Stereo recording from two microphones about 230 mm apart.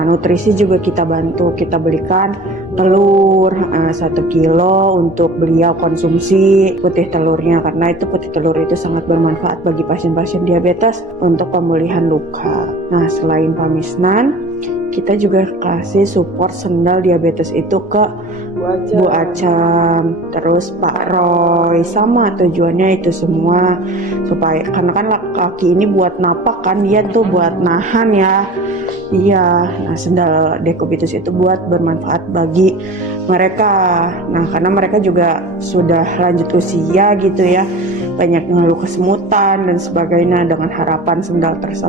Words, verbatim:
Nutrisi juga kita bantu, kita belikan telur uh, satu kilo untuk beliau konsumsi putih telurnya, karena itu putih telur itu sangat bermanfaat bagi pasien-pasien diabetes untuk pemulihan luka. Nah, selain Pamisnan, kita juga kasih support sendal diabetes itu ke Bu Acam, terus Pak Roy, sama tujuannya itu semua supaya, karena kan kaki ini buat napak kan, dia tuh buat nahan ya. Iya, nah sendal Decubitus itu buat bermanfaat bagi mereka. Nah, karena mereka juga sudah lanjut usia gitu ya, banyak ngeluh kesemutan dan sebagainya, dengan harapan sendal tersebut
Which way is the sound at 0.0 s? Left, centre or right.
Right.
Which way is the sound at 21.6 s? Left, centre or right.
Right.